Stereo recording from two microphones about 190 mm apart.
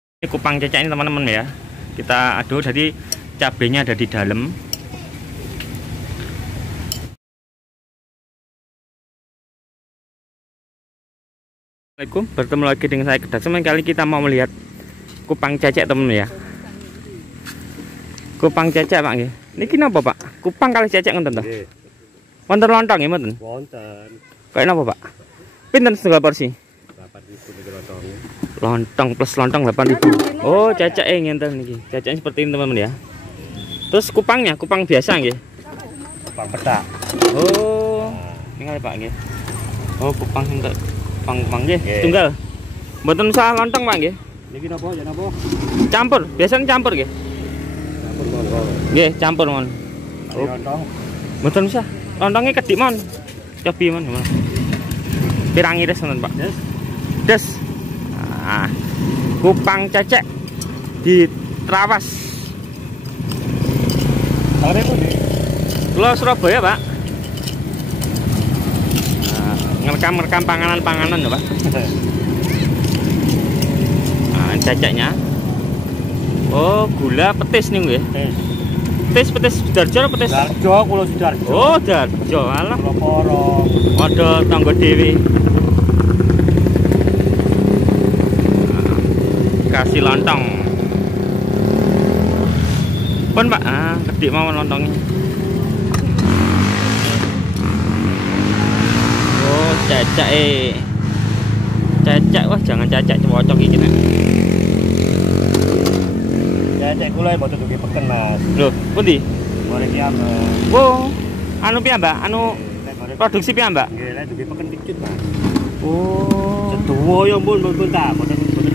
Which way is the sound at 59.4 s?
15° right (ahead or behind).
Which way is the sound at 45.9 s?
15° right (ahead or behind).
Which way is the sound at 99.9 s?
Centre (ahead or behind).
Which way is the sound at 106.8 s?
30° right (ahead or behind).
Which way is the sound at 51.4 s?
5° left (ahead or behind).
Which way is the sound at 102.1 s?
Centre (ahead or behind).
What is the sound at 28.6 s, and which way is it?
Speech, 5° right (ahead or behind).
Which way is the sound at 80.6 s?
25° right (ahead or behind).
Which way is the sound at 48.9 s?
25° right (ahead or behind).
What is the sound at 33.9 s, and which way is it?
Speech, 10° left (ahead or behind).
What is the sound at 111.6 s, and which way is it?
Speech, 15° right (ahead or behind).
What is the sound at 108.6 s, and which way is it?
Speech, 5° right (ahead or behind).